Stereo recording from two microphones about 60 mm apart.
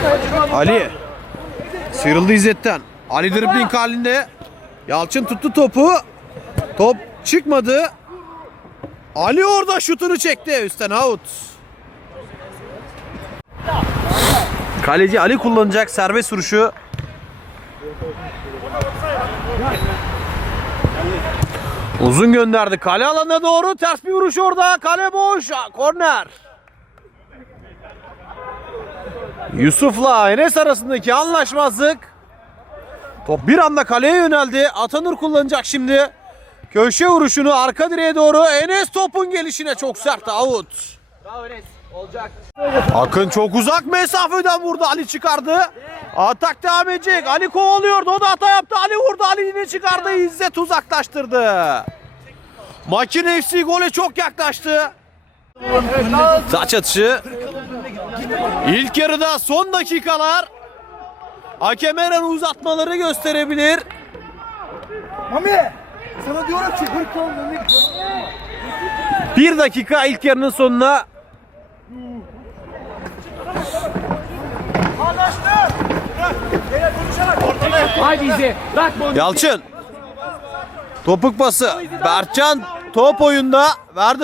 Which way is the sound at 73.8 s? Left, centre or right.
Right.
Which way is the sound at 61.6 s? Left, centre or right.
Right.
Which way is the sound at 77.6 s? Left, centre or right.
Right.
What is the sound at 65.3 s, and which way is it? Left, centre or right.
A man's voice, left.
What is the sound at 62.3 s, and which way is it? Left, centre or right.
Speech, centre.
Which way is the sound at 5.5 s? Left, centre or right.
Right.